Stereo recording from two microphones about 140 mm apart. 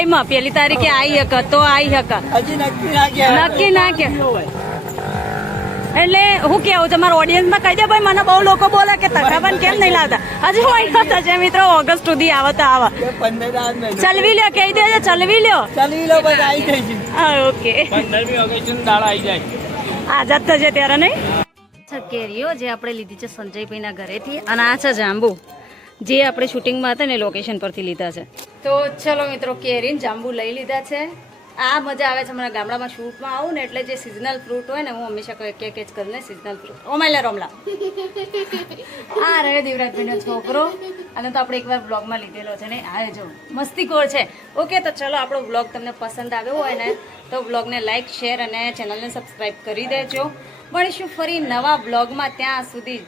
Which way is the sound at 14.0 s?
15° right (ahead or behind).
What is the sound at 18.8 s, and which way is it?
A woman's voice, centre (ahead or behind).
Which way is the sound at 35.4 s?
Centre (ahead or behind).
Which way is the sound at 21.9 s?
Centre (ahead or behind).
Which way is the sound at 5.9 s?
15° right (ahead or behind).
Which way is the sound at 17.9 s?
65° left (ahead or behind).